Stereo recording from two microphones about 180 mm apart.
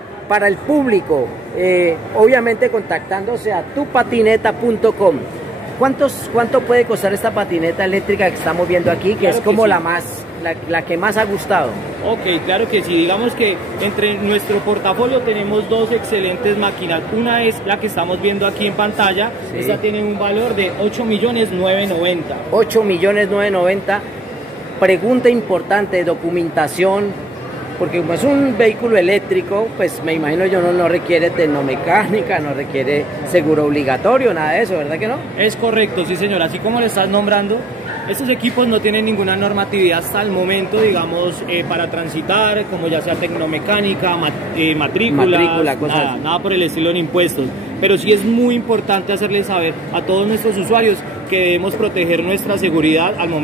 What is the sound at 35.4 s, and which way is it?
Speech, 45° right (ahead or behind).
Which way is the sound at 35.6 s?
45° right (ahead or behind).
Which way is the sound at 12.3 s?
40° right (ahead or behind).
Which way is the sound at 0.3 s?
15° right (ahead or behind).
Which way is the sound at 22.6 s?
10° right (ahead or behind).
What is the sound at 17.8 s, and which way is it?
Speech, 45° right (ahead or behind).